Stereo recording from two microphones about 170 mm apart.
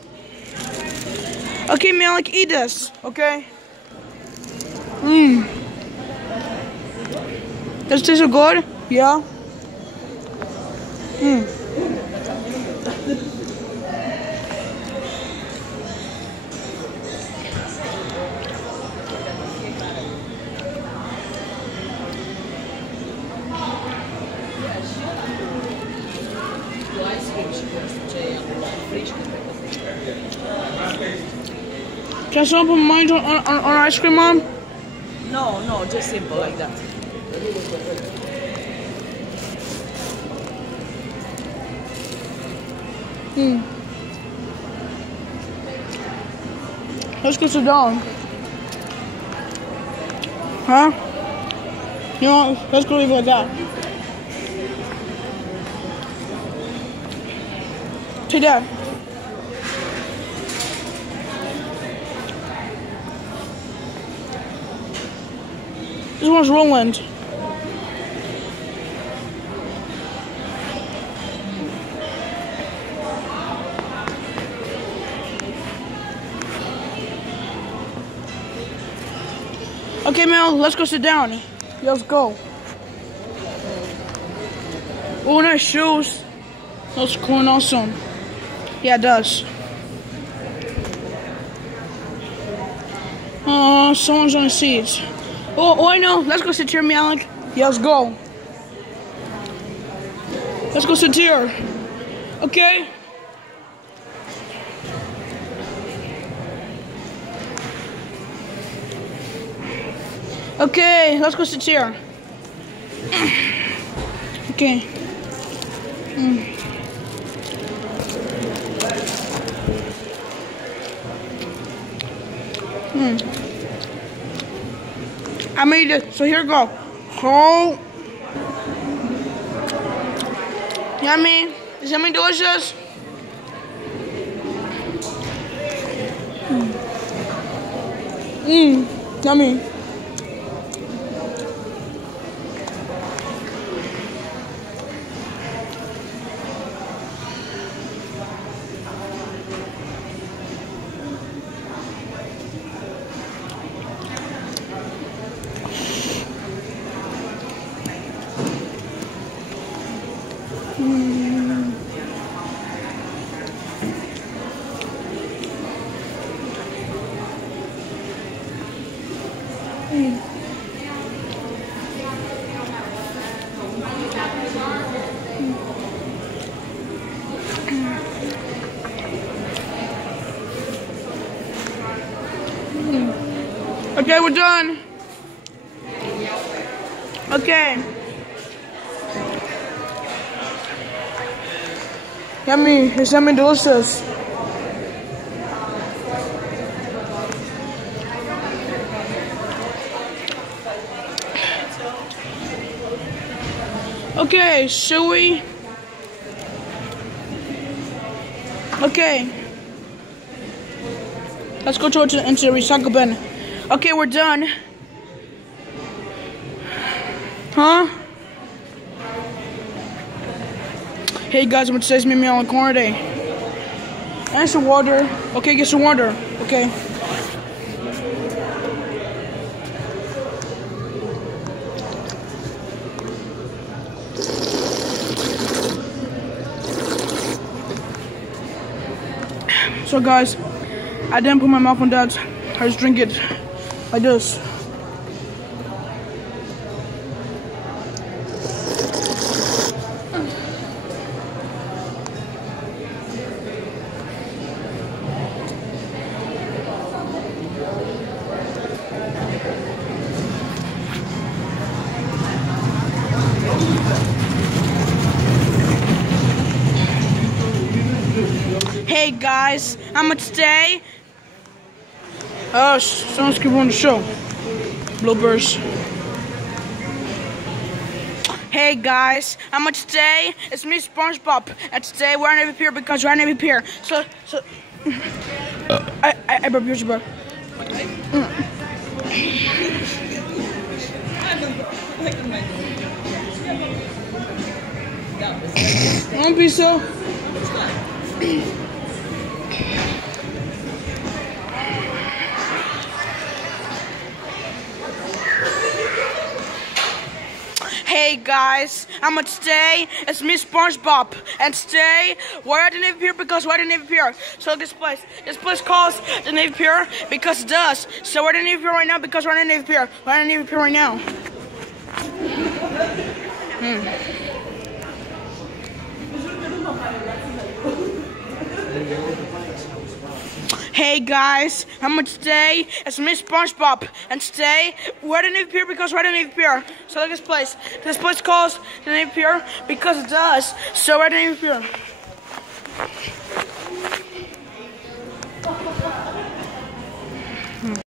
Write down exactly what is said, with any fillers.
Okay, Malik, eat this, okay? Mmm. Does it taste so good? Yeah? Mmm. Can I still put mine on, on, on ice cream, Mom? No, no, just simple like that. Hmm. Let's go sit down. Huh? You know, let's go leave it like that. Take that. This one's Roland. Okay, Mel, let's go sit down. Let's go. Oh, nice shoes. That's cool, awesome. Yeah, it does. Oh, someone's on the seats. Oh, oh, I know. Let's go sit here, Malik. Yeah, let's go. Let's go sit here. Okay? Okay, let's go sit here. Okay. Mm. Mm. I made it, so here we go. Oh. Yummy. Is yummy delicious? Mmm. Mm. Yummy. Mm. Mm. Mm. Okay, we're done. Okay. Yummy. It's yummy delicious. Okay, should we? Okay. Let's go towards the, into the recycle bin. Okay, we're done. Huh? Hey guys, what says me on the corner day? And some water. Okay, get some water. Okay. So guys, I didn't put my mouth on that. I just drink it like this. Hey guys, how much today? Oh, someone's keep on the show. Bloopers. Hey guys, how much today? It's me, SpongeBob, and today we're on Navy Pier because we're on Navy Pier. So, so, uh, I, I, I brought yours, bro. Don't be so. Hey guys, how much today? It's me, SpongeBob, and today we're at the Navy Pier because we're at the Navy Pier. So this place, this place calls the Navy Pier because it does. So we're at the Navy Pier right now because we're at the Navy Pier. We're at the Navy Pier right now. Hmm. Hey guys, how much today? It's me, SpongeBob, and today we're at the Navy Pier because we're at the Navy Pier. So look at this place. This place calls the Navy Pier because it does. So we're at the Navy Pier. Hmm.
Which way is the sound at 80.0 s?
30° left (ahead or behind).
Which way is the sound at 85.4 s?
15° left (ahead or behind).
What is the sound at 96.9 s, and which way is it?
Speech, 35° left (ahead or behind).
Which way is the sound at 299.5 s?
45° left (ahead or behind).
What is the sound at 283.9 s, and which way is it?
A woman's voice, 10° right (ahead or behind).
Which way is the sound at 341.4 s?
35° left (ahead or behind).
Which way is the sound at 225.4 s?
25° left (ahead or behind).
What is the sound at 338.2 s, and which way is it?
A woman's voice, 5° right (ahead or behind).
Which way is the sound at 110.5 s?
20° left (ahead or behind).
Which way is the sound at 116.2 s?
55° left (ahead or behind).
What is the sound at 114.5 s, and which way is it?
A woman's voice, 45° left (ahead or behind).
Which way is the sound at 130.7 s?
20° left (ahead or behind).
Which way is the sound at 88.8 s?
20° left (ahead or behind).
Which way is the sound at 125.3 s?
15° left (ahead or behind).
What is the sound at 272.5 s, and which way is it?
Speech, 20° left (ahead or behind).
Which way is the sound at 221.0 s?
25° left (ahead or behind).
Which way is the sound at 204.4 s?
25° left (ahead or behind).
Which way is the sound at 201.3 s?
25° left (ahead or behind).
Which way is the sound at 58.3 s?
30° left (ahead or behind).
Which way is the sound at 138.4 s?
35° left (ahead or behind).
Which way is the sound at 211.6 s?
30° left (ahead or behind).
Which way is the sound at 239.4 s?
10° left (ahead or behind).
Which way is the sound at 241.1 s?
15° left (ahead or behind).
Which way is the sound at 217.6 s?
25° left (ahead or behind).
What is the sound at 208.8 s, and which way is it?
Speech, 20° left (ahead or behind).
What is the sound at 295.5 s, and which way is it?
Speech, 50° left (ahead or behind).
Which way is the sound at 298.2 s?
55° left (ahead or behind).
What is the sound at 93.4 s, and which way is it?
Speech, 40° left (ahead or behind).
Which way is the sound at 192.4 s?
15° left (ahead or behind).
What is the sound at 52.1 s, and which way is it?
Speech, 45° left (ahead or behind).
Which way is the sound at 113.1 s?
10° left (ahead or behind).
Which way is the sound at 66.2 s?
35° left (ahead or behind).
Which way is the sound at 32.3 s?
45° left (ahead or behind).